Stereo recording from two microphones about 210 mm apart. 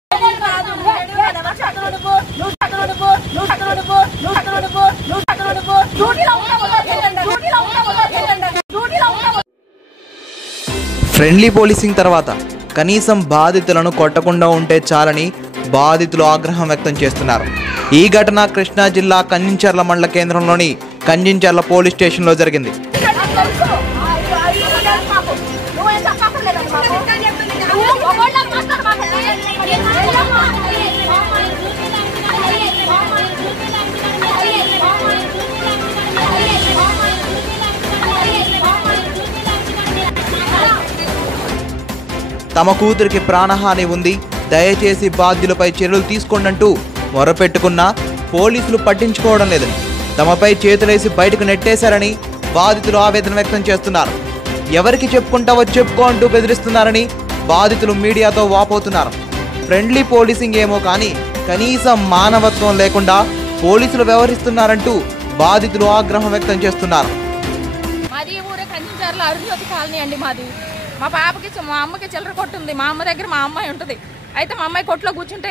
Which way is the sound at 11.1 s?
Centre (ahead or behind).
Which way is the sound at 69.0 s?
5° right (ahead or behind).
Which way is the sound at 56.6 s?
Centre (ahead or behind).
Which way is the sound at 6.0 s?
10° right (ahead or behind).